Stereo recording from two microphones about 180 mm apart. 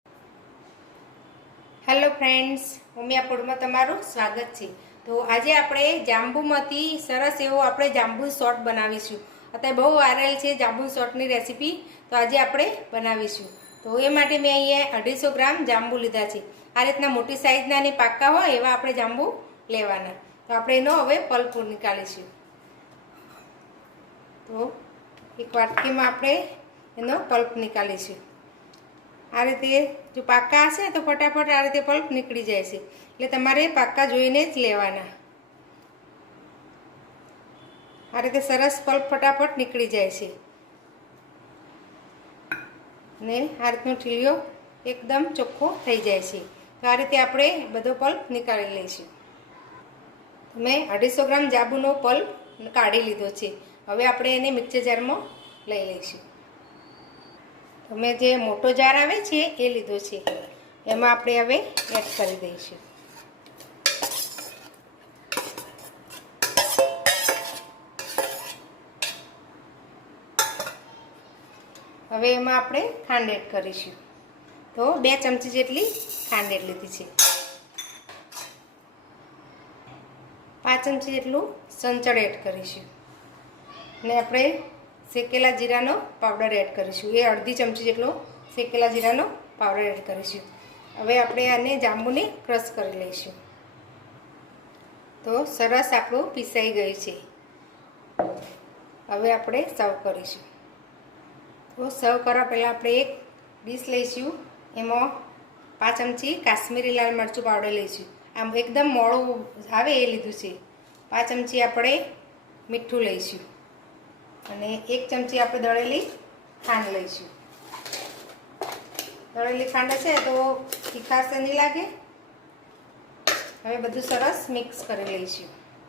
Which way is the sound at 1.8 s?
55° left (ahead or behind).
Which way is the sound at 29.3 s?
55° left (ahead or behind).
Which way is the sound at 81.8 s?
60° left (ahead or behind).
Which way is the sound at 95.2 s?
50° left (ahead or behind).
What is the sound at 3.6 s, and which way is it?
A woman's voice, 50° left (ahead or behind).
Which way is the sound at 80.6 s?
55° left (ahead or behind).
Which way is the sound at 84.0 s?
50° left (ahead or behind).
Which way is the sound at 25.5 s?
50° left (ahead or behind).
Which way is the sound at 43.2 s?
50° left (ahead or behind).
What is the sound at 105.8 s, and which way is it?
A woman's voice, 55° left (ahead or behind).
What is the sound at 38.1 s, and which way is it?
A woman's voice, 55° left (ahead or behind).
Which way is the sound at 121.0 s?
45° left (ahead or behind).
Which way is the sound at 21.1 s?
55° left (ahead or behind).